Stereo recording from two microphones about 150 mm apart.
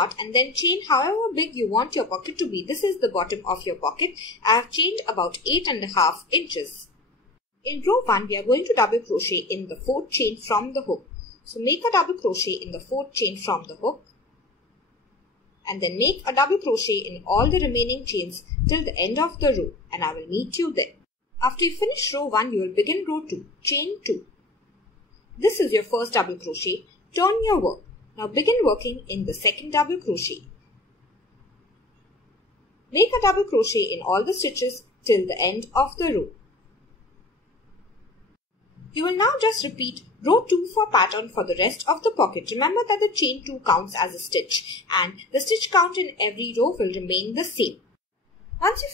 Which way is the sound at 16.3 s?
25° left (ahead or behind).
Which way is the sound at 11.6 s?
20° left (ahead or behind).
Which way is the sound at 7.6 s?
25° left (ahead or behind).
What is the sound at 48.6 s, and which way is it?
A woman's voice, 15° left (ahead or behind).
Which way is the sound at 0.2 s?
30° left (ahead or behind).